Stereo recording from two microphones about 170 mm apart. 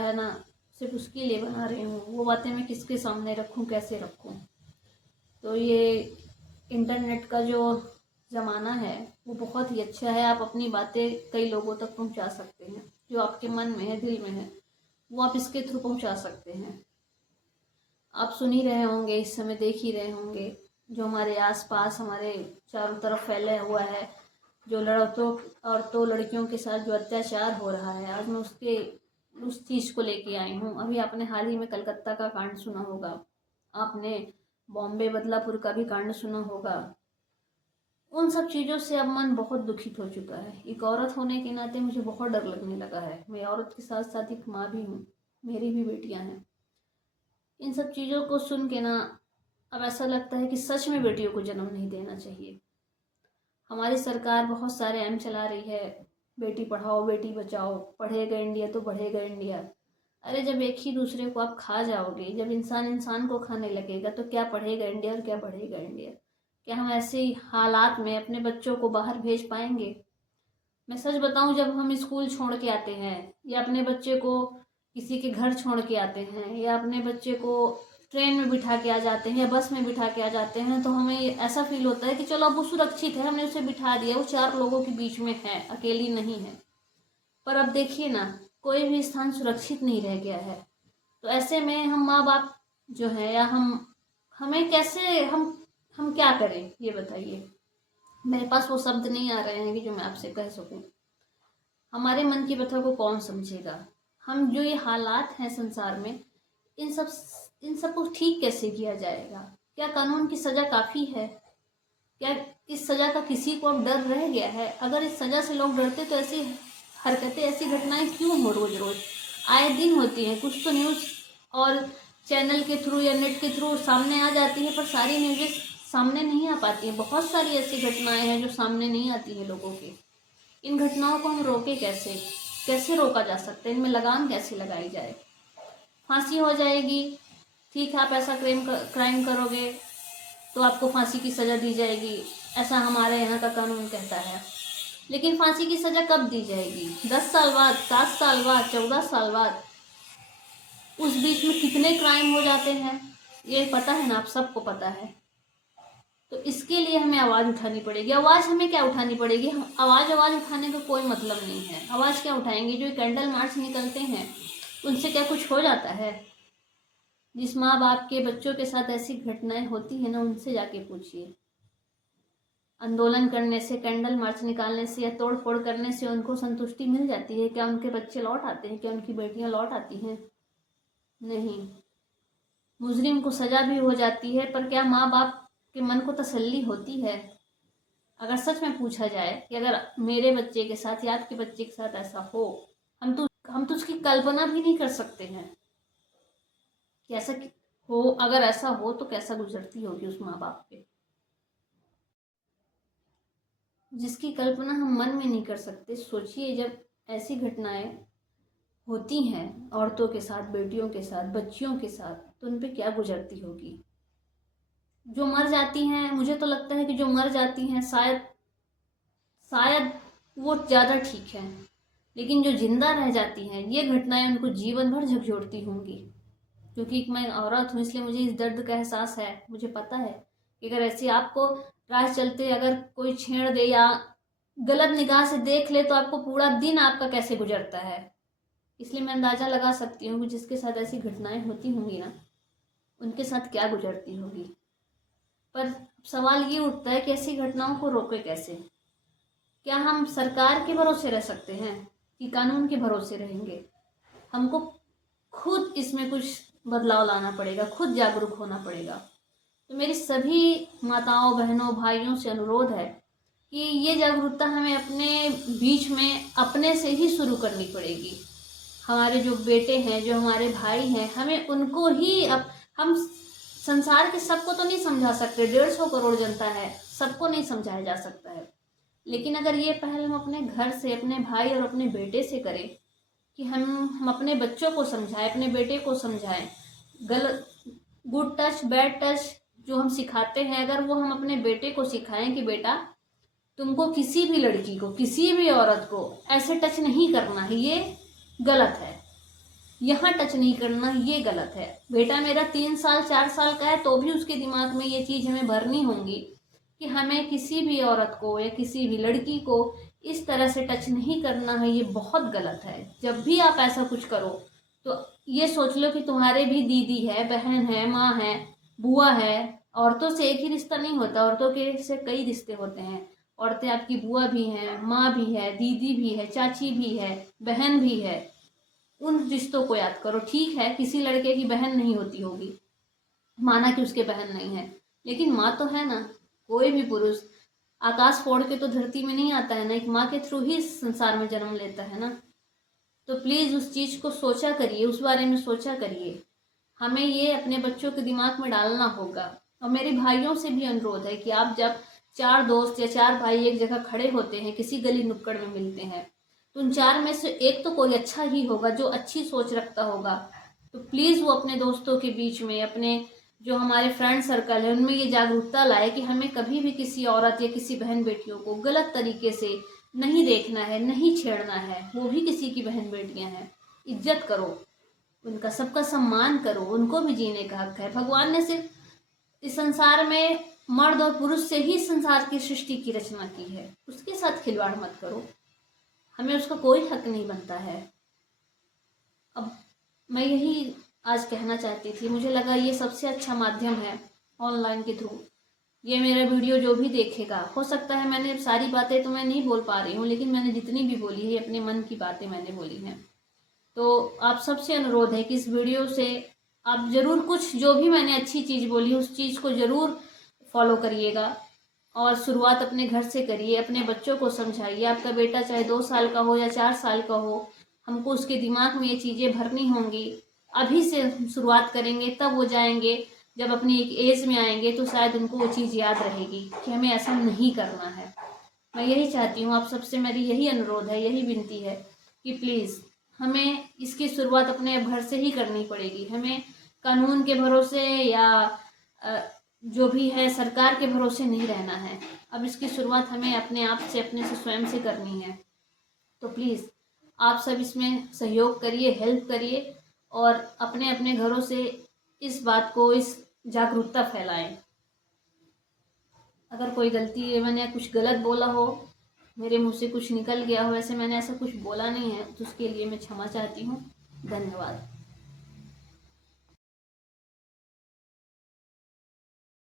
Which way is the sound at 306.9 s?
25° left (ahead or behind).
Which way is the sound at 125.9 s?
25° left (ahead or behind).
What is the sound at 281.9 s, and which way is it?
A woman's voice, 25° left (ahead or behind).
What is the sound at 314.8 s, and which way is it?
A woman's voice, 25° left (ahead or behind).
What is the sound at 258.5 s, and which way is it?
Speech, 30° left (ahead or behind).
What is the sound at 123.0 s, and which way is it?
A woman's voice, 25° left (ahead or behind).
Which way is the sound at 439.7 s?
25° left (ahead or behind).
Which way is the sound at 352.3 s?
25° left (ahead or behind).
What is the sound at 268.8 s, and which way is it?
A woman's voice, 25° left (ahead or behind).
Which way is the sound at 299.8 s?
25° left (ahead or behind).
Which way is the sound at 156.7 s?
25° left (ahead or behind).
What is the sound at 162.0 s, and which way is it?
A woman's voice, 25° left (ahead or behind).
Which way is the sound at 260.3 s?
25° left (ahead or behind).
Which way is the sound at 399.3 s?
25° left (ahead or behind).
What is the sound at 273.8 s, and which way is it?
A woman's voice, 25° left (ahead or behind).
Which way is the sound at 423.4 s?
25° left (ahead or behind).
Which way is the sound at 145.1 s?
25° left (ahead or behind).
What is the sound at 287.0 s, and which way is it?
A woman's voice, 25° left (ahead or behind).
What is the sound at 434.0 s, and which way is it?
A woman's voice, 25° left (ahead or behind).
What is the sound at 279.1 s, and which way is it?
A woman's voice, 25° left (ahead or behind).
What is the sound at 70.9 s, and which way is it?
A woman's voice, 25° left (ahead or behind).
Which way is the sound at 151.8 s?
25° left (ahead or behind).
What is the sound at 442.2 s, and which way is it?
A woman's voice, 30° left (ahead or behind).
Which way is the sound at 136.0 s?
25° left (ahead or behind).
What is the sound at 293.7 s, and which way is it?
A woman's voice, 20° left (ahead or behind).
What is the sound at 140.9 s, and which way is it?
A woman's voice, 25° left (ahead or behind).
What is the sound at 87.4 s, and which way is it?
A woman's voice, 25° left (ahead or behind).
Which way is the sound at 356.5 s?
25° left (ahead or behind).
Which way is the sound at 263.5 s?
25° left (ahead or behind).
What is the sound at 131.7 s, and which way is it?
A woman's voice, 25° left (ahead or behind).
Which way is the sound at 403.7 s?
25° left (ahead or behind).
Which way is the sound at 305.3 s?
25° left (ahead or behind).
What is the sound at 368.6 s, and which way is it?
A woman's voice, 25° left (ahead or behind).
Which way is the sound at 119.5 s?
30° left (ahead or behind).